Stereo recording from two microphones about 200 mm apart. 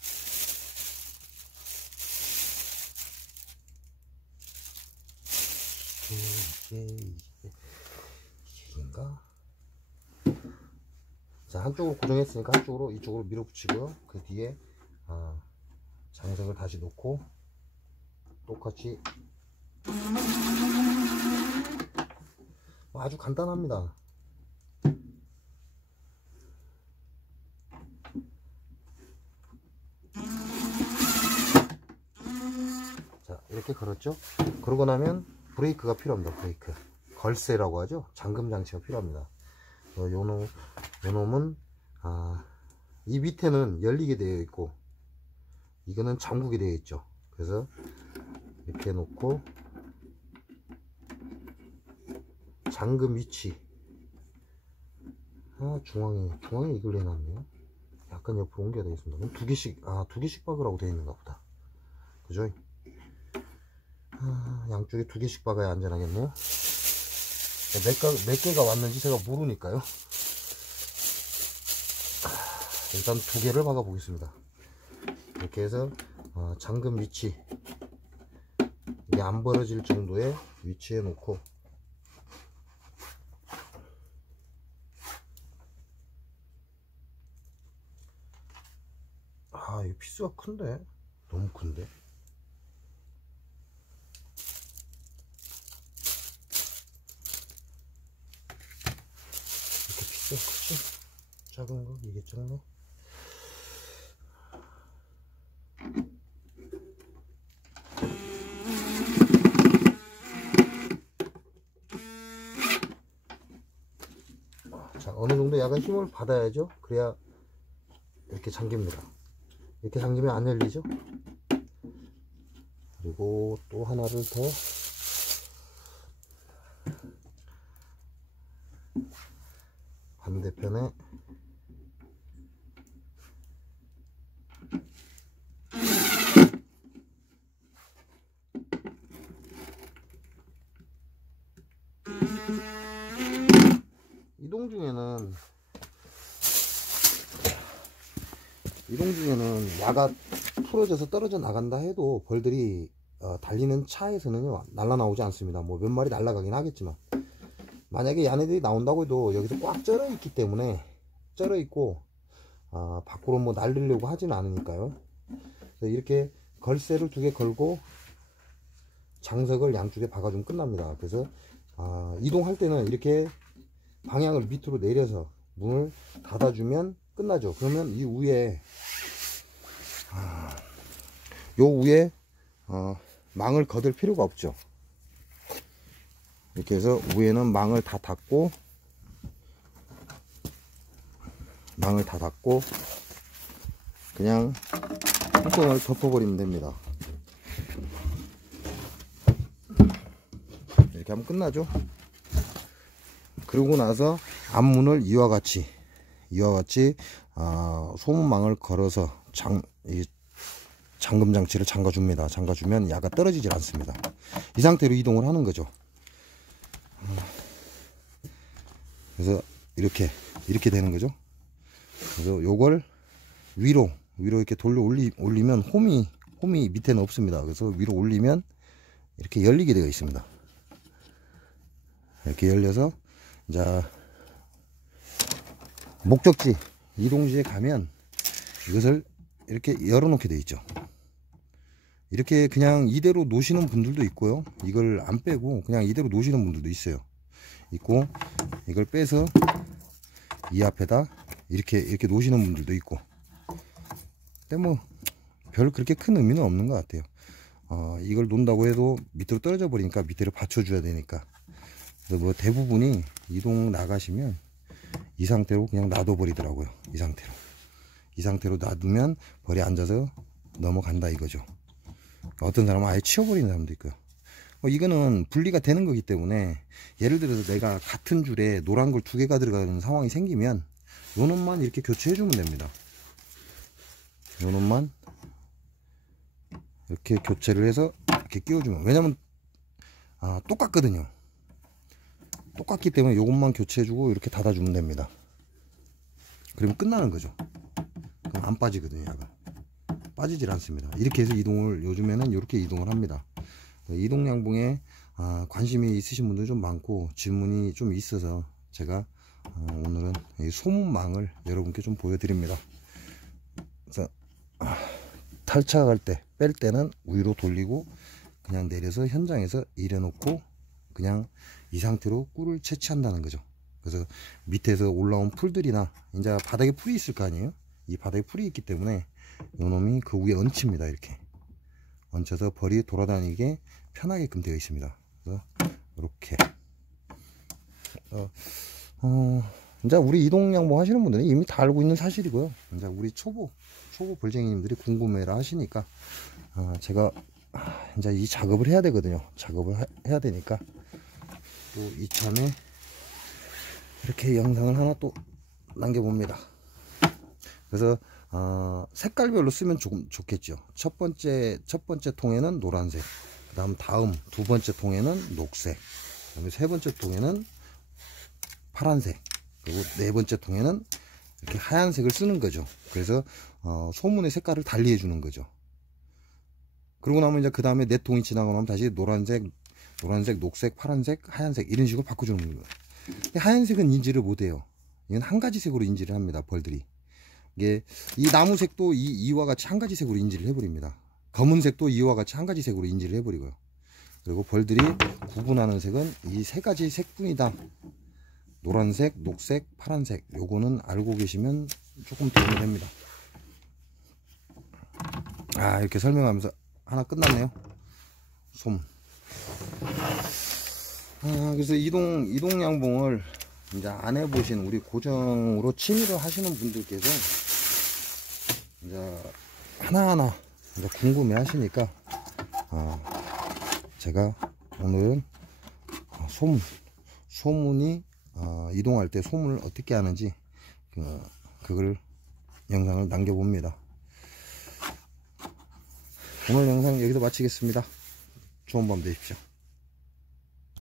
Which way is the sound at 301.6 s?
60° right (ahead or behind).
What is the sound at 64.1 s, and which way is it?
Speech, centre (ahead or behind).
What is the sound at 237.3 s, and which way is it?
Speech, 45° right (ahead or behind).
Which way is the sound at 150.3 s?
30° right (ahead or behind).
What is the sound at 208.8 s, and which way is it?
Speech, 30° right (ahead or behind).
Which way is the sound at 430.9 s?
50° right (ahead or behind).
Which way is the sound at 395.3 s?
50° right (ahead or behind).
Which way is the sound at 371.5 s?
50° right (ahead or behind).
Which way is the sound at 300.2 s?
60° right (ahead or behind).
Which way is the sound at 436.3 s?
45° right (ahead or behind).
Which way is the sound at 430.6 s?
50° right (ahead or behind).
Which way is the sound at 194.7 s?
15° left (ahead or behind).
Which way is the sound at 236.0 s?
15° right (ahead or behind).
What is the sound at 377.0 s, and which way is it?
Speech, 50° right (ahead or behind).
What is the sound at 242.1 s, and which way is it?
Speech, 55° right (ahead or behind).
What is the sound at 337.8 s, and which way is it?
Speech, 55° right (ahead or behind).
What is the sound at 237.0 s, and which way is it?
Speech, 25° right (ahead or behind).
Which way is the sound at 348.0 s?
55° right (ahead or behind).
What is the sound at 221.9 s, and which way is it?
Speech, 55° right (ahead or behind).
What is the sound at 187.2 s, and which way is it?
Speech, centre (ahead or behind).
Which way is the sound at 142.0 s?
10° right (ahead or behind).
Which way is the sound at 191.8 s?
10° right (ahead or behind).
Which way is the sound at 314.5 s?
55° right (ahead or behind).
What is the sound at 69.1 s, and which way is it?
Speech, 5° right (ahead or behind).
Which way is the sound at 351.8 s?
65° right (ahead or behind).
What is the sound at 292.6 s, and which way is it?
Speech, 55° right (ahead or behind).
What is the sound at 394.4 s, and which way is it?
Dishes, 50° right (ahead or behind).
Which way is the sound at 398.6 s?
50° right (ahead or behind).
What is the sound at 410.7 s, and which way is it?
Insect, 15° right (ahead or behind).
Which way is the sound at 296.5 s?
55° right (ahead or behind).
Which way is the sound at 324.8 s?
60° right (ahead or behind).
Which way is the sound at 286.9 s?
55° right (ahead or behind).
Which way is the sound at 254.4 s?
50° right (ahead or behind).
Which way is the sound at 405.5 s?
55° right (ahead or behind).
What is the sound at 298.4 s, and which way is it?
Speech, 55° right (ahead or behind).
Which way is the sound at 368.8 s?
50° right (ahead or behind).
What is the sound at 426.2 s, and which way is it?
Speech, 40° right (ahead or behind).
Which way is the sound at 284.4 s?
60° right (ahead or behind).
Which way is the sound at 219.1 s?
30° right (ahead or behind).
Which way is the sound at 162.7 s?
25° right (ahead or behind).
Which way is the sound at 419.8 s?
40° right (ahead or behind).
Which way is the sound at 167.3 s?
40° right (ahead or behind).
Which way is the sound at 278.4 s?
55° right (ahead or behind).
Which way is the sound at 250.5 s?
50° right (ahead or behind).